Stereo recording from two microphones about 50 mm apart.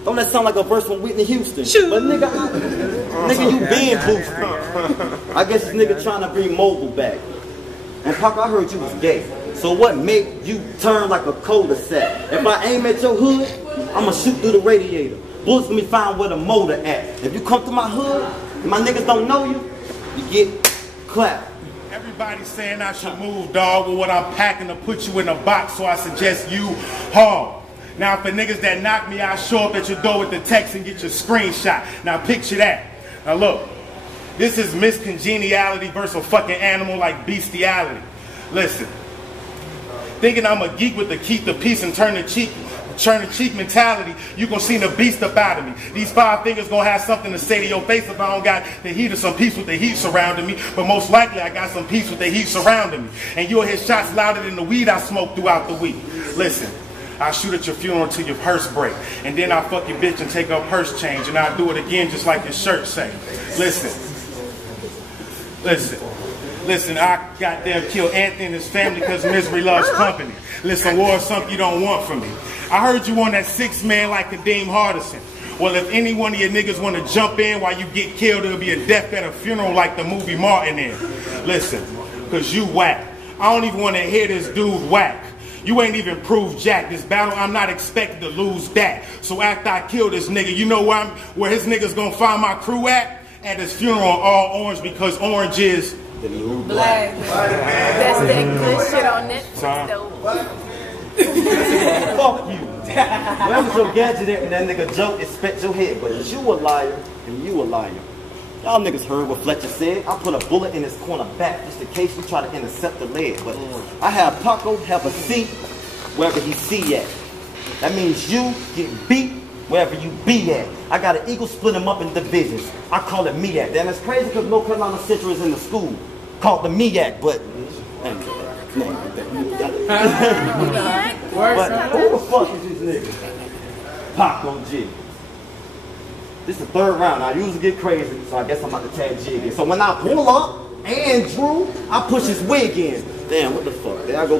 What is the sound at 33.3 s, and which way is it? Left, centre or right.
A man's voice, left.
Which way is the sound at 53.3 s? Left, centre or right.
Centre.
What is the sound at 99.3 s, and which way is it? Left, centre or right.
A man's voice, left.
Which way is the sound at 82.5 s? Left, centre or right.
Centre.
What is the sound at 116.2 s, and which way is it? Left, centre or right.
Speech, right.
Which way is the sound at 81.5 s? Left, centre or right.
Left.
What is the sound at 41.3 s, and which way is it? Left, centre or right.
A man's voice, left.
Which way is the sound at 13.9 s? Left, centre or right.
Centre.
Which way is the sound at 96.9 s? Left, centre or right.
Centre.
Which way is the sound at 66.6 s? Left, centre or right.
Centre.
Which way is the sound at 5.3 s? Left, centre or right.
Right.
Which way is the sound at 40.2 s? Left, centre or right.
Centre.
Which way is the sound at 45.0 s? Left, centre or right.
Centre.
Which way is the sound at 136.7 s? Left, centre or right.
Centre.